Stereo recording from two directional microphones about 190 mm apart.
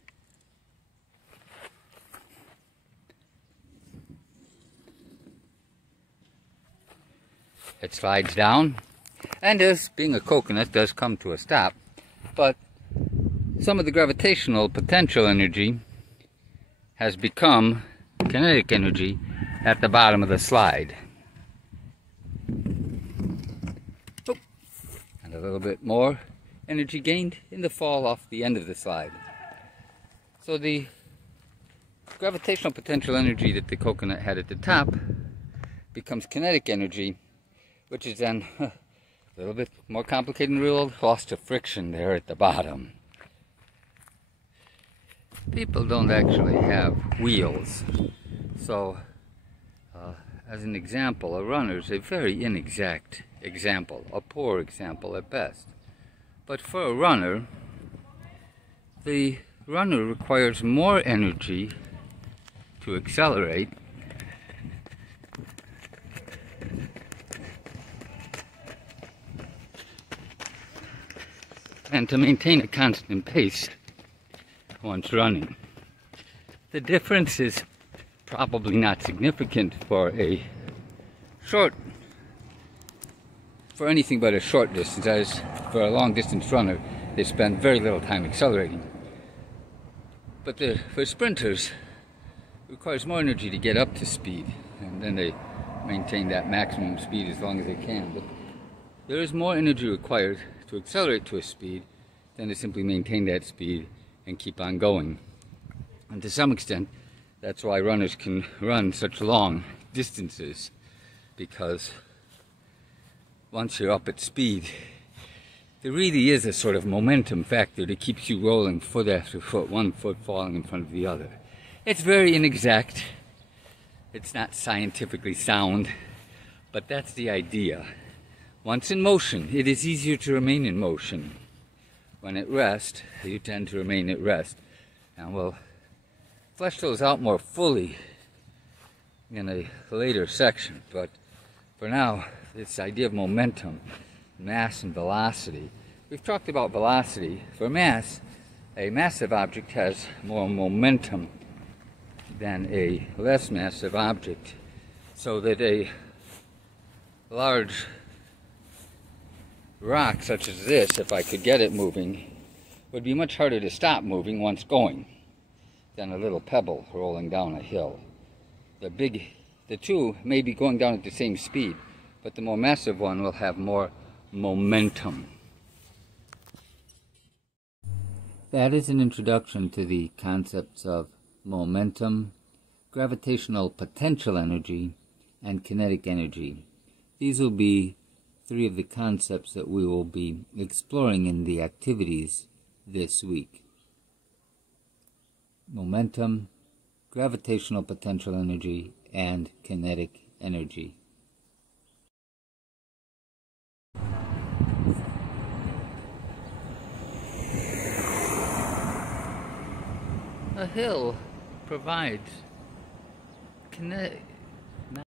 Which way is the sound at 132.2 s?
Centre (ahead or behind).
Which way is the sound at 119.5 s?
Centre (ahead or behind).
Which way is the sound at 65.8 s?
10° left (ahead or behind).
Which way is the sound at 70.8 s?
35° left (ahead or behind).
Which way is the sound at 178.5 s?
30° right (ahead or behind).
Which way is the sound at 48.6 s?
5° right (ahead or behind).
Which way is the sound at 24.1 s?
Centre (ahead or behind).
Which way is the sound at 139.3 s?
5° right (ahead or behind).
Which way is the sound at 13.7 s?
Centre (ahead or behind).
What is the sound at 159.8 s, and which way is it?
Speech, centre (ahead or behind).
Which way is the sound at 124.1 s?
Centre (ahead or behind).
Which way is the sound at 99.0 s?
5° right (ahead or behind).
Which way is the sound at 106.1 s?
5° right (ahead or behind).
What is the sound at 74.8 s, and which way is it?
Speech, centre (ahead or behind).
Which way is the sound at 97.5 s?
50° left (ahead or behind).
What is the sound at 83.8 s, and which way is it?
Speech, 5° right (ahead or behind).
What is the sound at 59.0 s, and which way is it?
Speech, 5° right (ahead or behind).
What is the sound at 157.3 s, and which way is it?
Speech, centre (ahead or behind).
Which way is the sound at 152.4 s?
5° right (ahead or behind).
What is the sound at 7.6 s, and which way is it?
Speech, 5° right (ahead or behind).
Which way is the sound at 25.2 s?
5° left (ahead or behind).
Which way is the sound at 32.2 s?
10° left (ahead or behind).